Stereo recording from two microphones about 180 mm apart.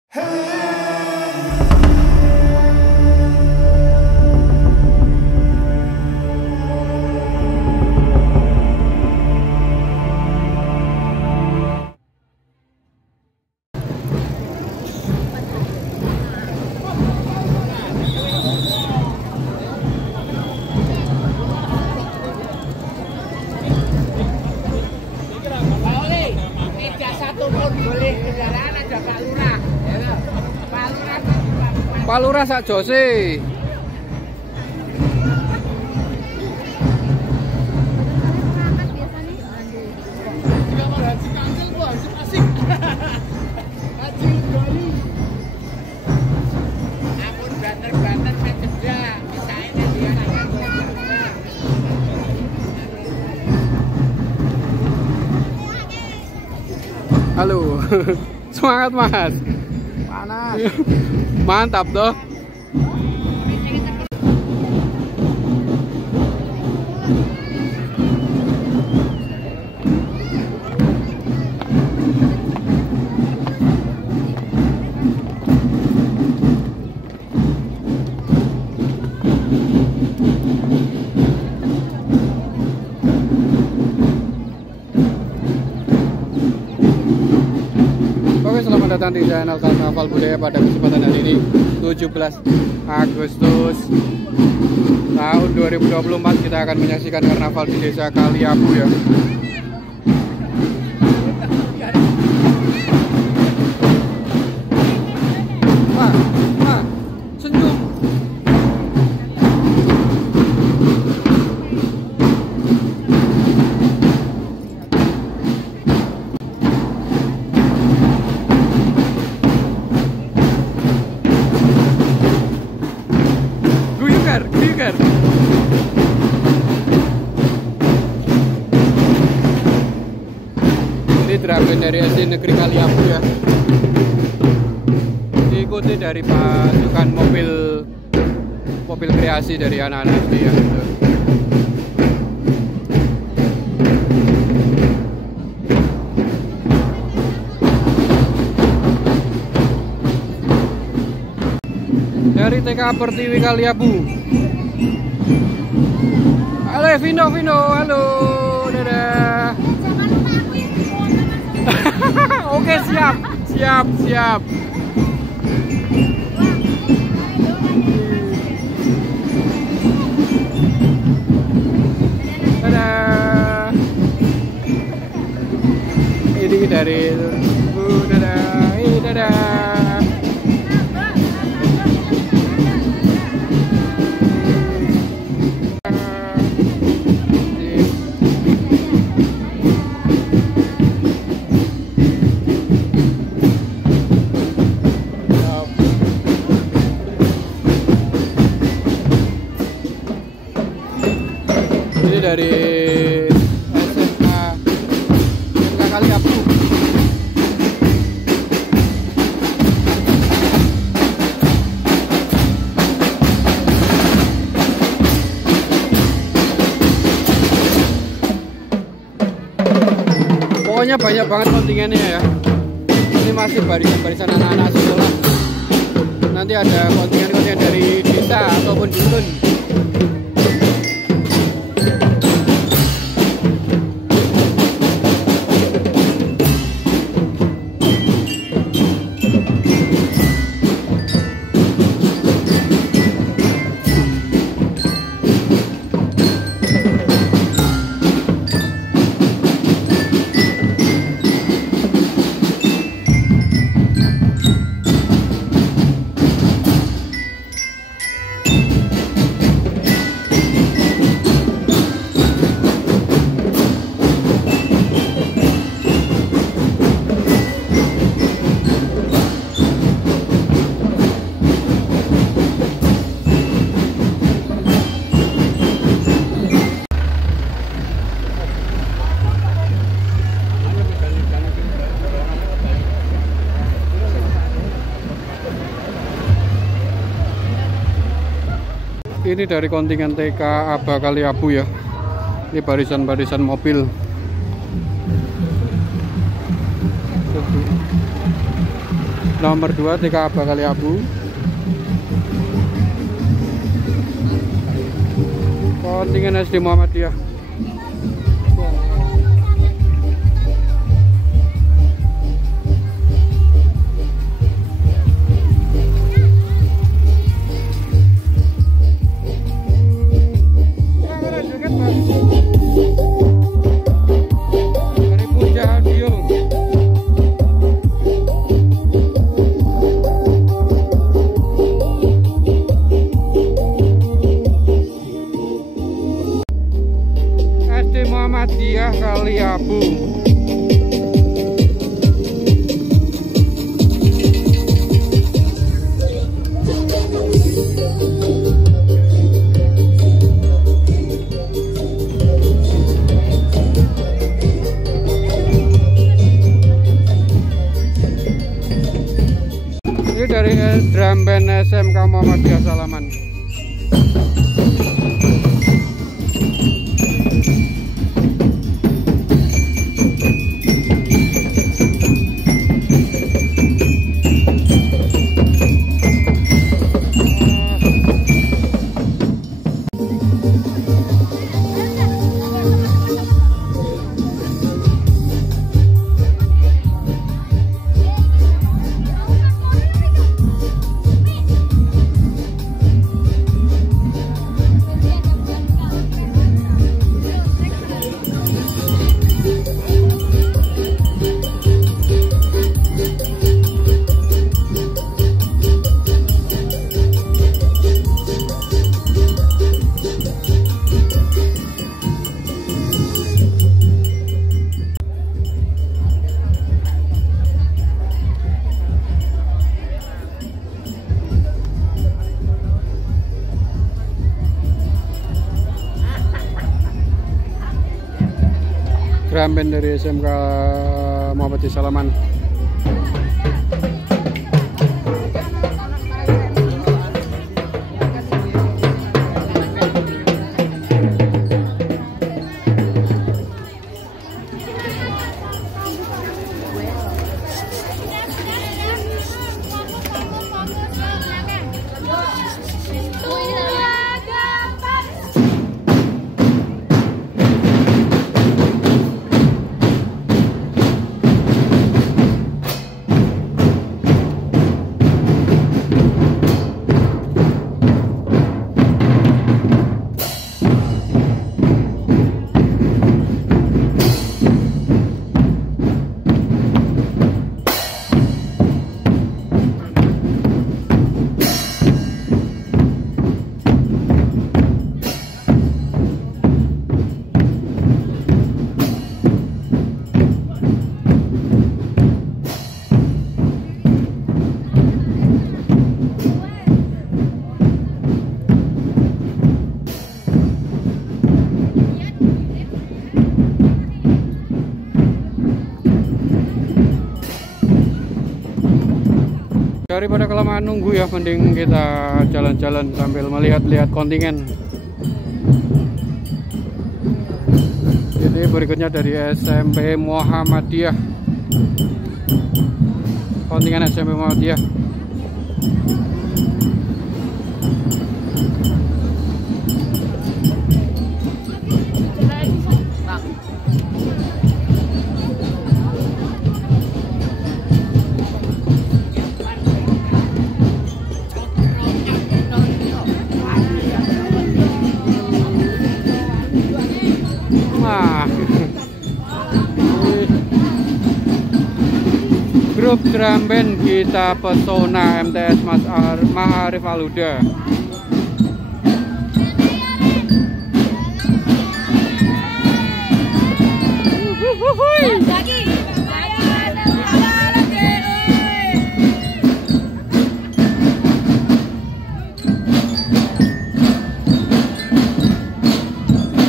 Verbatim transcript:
Pak Lurah sak jose. Halo. Semangat Mas. Panas. Mantap toh. Selamat datang di channel Karnaval Budaya pada kesempatan hari ini tujuh belas Agustus tahun dua ribu dua puluh empat. Kita akan menyaksikan karnaval di Desa Kaliabu ya. Wah, wah, senyum. Guyugar. Ini dragon dari S D Negeri Kaliabu ya. Diikuti dari pasukan mobil mobil kreasi dari anak-anak S D ya. Dari T K Pertiwi Kaliabu. Halo Vino, Vino, halo, dadah. Oke siap, siap, siap. Dadah. Ini dari uh, dadah, ini dadah. Ini dari S M A S M K Kaliabu. Pokoknya banyak banget kontingennya ya. Ini masih barisan-barisan anak-anak sekolah. Nanti ada kontingen-kontingen dari desa ataupun dusun. Ini dari kontingen T K Aba Kaliabu ya. Ini barisan-barisan mobil. Nomor dua T K Aba Kaliabu. Kontingen S D Muhammadiyah. Muhammadiyah Kaliabu. Ini dari drum band S M K Muhammadiyah Salaman. Drum band dari S M K Muhammadiyah Salaman. Daripada kelamaan nunggu ya, mending kita jalan-jalan sambil melihat-lihat kontingen. Jadi berikutnya dari S M P Muhammadiyah, kontingen S M P Muhammadiyah. Grup drum band Gita Pesona M T S Mas Maharif Al-Huda.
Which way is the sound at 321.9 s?
35° right (ahead or behind).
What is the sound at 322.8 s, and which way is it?
Music, 25° right (ahead or behind).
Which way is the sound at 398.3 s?
10° right (ahead or behind).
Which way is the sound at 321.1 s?
20° left (ahead or behind).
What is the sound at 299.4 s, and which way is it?
Speech, 10° left (ahead or behind).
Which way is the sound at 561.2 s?
40° left (ahead or behind).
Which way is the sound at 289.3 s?
Centre (ahead or behind).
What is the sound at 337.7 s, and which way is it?
Music, 10° right (ahead or behind).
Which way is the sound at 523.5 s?
5° left (ahead or behind).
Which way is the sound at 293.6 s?
15° left (ahead or behind).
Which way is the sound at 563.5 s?
50° left (ahead or behind).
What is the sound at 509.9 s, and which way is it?
Speech, 10° right (ahead or behind).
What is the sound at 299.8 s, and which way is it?
Speech, 5° left (ahead or behind).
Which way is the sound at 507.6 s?
45° right (ahead or behind).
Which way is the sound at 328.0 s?
25° right (ahead or behind).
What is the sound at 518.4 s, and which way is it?
Speech, 10° left (ahead or behind).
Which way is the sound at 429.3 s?
10° right (ahead or behind).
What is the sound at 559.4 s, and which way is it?
Music, 45° left (ahead or behind).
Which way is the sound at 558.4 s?
30° left (ahead or behind).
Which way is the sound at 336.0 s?
35° right (ahead or behind).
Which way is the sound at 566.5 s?
45° left (ahead or behind).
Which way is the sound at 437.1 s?
5° left (ahead or behind).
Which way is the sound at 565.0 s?
35° left (ahead or behind).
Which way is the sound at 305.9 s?
10° left (ahead or behind).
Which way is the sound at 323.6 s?
Centre (ahead or behind).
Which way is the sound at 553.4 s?
5° left (ahead or behind).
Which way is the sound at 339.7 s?
40° right (ahead or behind).